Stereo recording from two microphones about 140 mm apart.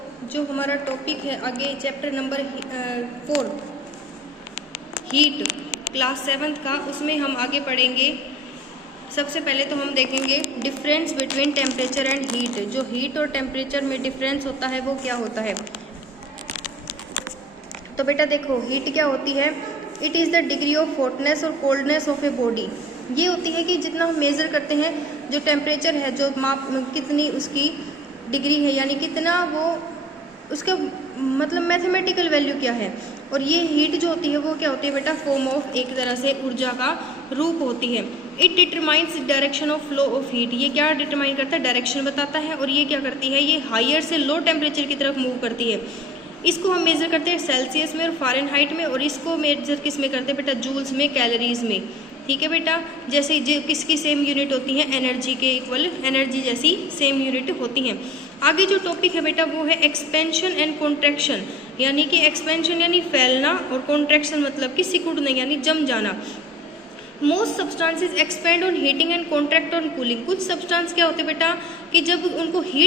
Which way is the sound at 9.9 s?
40° right (ahead or behind).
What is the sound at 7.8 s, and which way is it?
A woman's voice, 45° right (ahead or behind).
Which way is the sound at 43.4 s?
5° left (ahead or behind).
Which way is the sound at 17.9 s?
20° left (ahead or behind).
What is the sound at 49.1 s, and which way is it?
A woman's voice, 50° right (ahead or behind).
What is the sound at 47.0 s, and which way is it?
A woman's voice, 5° left (ahead or behind).